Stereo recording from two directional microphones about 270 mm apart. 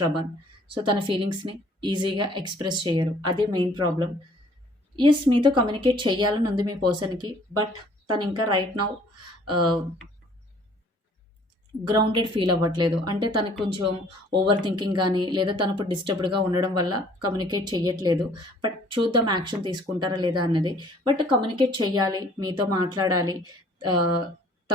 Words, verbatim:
Stubborn. So తన ఫీలింగ్స్ని ఈజీగా ఎక్స్ప్రెస్ చేయరు, అదే మెయిన్ ప్రాబ్లం. ఎస్, మీతో కమ్యూనికేట్ చేయాలని ఉంది మీ పర్సన్కి, బట్ తను ఇంకా రైట్ నౌ గ్రౌండెడ్ ఫీల్ అవ్వట్లేదు. అంటే తనకు కొంచెం ఓవర్ థింకింగ్ కానీ లేదా తను ఇప్పుడు డిస్టర్బ్డ్గా ఉండడం వల్ల కమ్యూనికేట్ చేయట్లేదు. బట్ చూద్దాం యాక్షన్ తీసుకుంటారా లేదా అన్నది. బట్ కమ్యూనికేట్ చేయాలి, మీతో మాట్లాడాలి,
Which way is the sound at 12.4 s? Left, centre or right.
Centre.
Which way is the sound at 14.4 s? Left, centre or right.
Centre.